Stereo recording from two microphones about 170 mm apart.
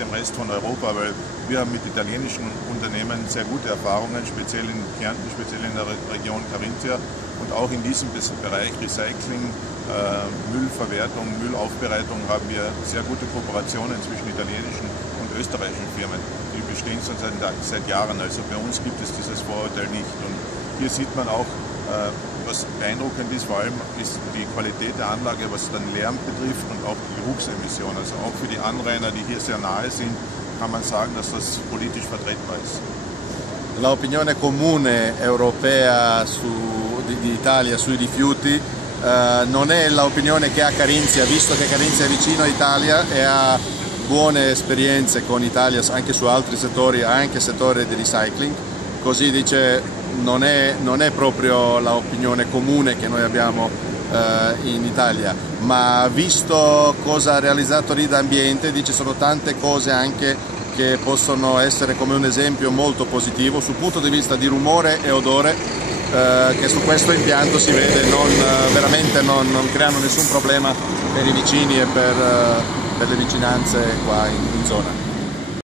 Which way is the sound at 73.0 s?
15° right (ahead or behind).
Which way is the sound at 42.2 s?
25° right (ahead or behind).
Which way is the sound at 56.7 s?
25° right (ahead or behind).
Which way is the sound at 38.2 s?
20° right (ahead or behind).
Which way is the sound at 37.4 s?
30° right (ahead or behind).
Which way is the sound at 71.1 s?
20° right (ahead or behind).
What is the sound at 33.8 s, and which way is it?
Speech, 25° right (ahead or behind).